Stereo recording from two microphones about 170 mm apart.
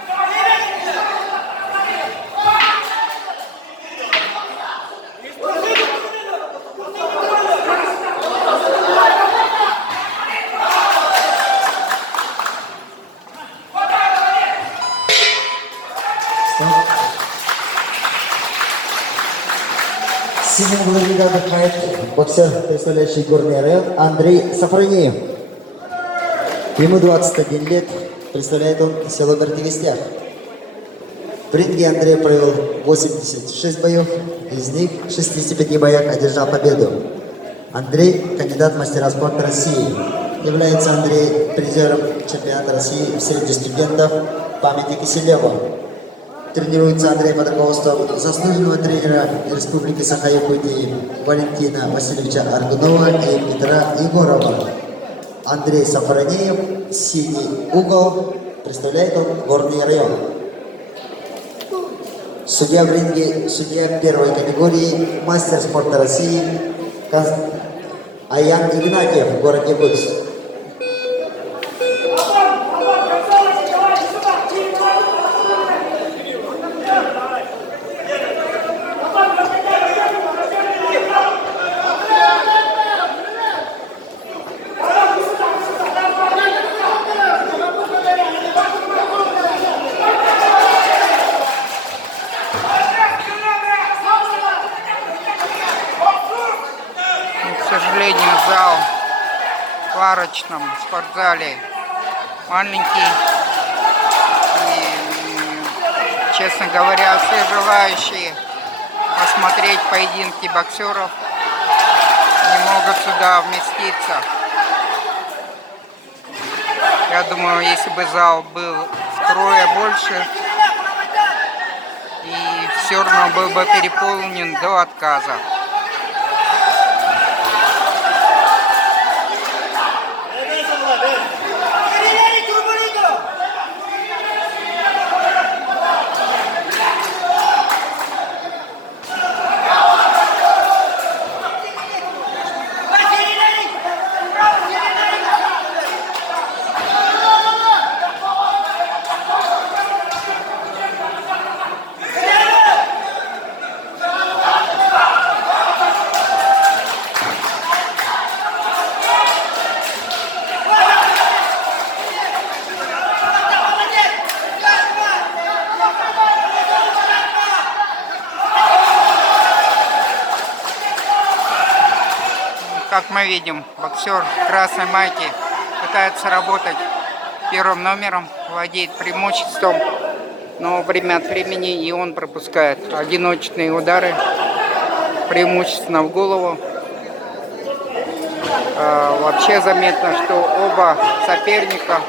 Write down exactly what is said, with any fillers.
Синемглавида отдыхает боксер представляющий горный район Андрей Сафрониев. Ему двадцать один лет, представляет он село Бертигестях. В ринге Андрей провел восемьдесят шесть боев, из них в шестидесяти пяти боях одержал победу. Андрей – кандидат в мастера спорта России. Является Андрей призером чемпионата России среди студентов памяти Киселева. Тренируется Андрей под руководством заслуженного тренера Республики Саха-Якутии Валентина Васильевича Аргунова и Петра Егорова. Андрей Сафрониев, синий угол, представляет он горный район. Судья в ринге, судья первой категории, мастер спорта России Аян Игнатьев в городе Бутс. К сожалению, зал в сварочном спортзале маленький. И, честно говоря, все желающие посмотреть поединки боксеров не могут сюда вместиться. Я думаю, если бы зал был втрое больше, и все равно был бы переполнен до отказа. Как мы видим, боксер в красной майке пытается работать первым номером, владеет преимуществом, но время от времени и он пропускает одиночные удары, преимущественно в голову. Вообще заметно, что оба соперника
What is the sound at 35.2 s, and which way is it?
A man's voice, 20° right (ahead or behind).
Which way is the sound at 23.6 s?
30° right (ahead or behind).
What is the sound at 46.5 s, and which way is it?
A man's voice, 55° right (ahead or behind).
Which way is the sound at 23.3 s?
50° right (ahead or behind).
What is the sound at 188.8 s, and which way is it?
A man's voice, 5° right (ahead or behind).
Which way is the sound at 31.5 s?
45° right (ahead or behind).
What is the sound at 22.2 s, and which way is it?
A woman's voice, 30° right (ahead or behind).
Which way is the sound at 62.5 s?
35° right (ahead or behind).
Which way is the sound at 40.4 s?
35° right (ahead or behind).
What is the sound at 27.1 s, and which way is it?
A woman's voice, 35° right (ahead or behind).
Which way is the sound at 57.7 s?
40° right (ahead or behind).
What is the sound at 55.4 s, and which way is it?
A man's voice, 50° right (ahead or behind).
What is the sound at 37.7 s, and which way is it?
A man's voice, 5° left (ahead or behind).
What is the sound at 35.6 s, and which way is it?
A man's voice, 10° left (ahead or behind).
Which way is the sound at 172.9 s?
Centre (ahead or behind).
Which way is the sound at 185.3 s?
5° right (ahead or behind).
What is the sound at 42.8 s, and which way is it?
A woman's voice, 35° right (ahead or behind).